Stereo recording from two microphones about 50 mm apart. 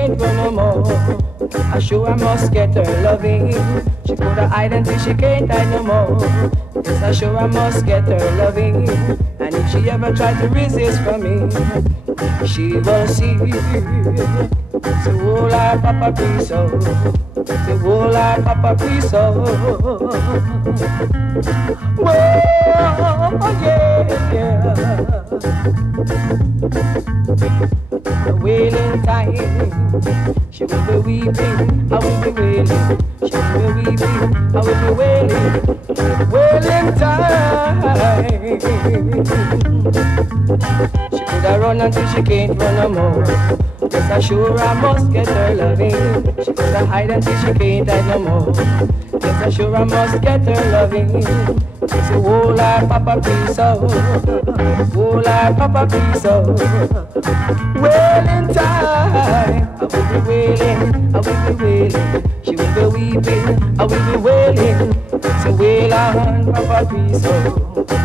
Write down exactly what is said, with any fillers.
ain't go no more. I sure I must get her loving. She coulda hide until she can't hide no more. Yes, I sure I must get her loving. And if she ever tried to resist from me, she will see. So oh Lord, Papa, please, so so oh Lord, Papa, please, so whoa, yeah, yeah. The wailing time, she will be weeping, I will be wailing. She will be weeping, I will be wailing. Wailing time. She coulda run until she can't run no more. Yes, I sure I must get her loving. She coulda hide until she can't hide no more. Yes, I sure I must get her loving. She say, oh Lord, Papa, please, oh. Oh Lord, Papa, please, oh. Wailing time, I will be wailing, I will be wailing. She will be weeping, I will be wailing. So wail on, Papa, please, oh.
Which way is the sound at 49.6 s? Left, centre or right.
Right.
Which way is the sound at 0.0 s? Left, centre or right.
Right.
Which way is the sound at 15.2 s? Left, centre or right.
Right.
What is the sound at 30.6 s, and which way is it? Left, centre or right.
Music, right.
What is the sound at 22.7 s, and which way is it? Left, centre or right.
Music, right.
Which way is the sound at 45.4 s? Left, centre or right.
Right.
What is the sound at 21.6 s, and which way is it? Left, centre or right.
Music, right.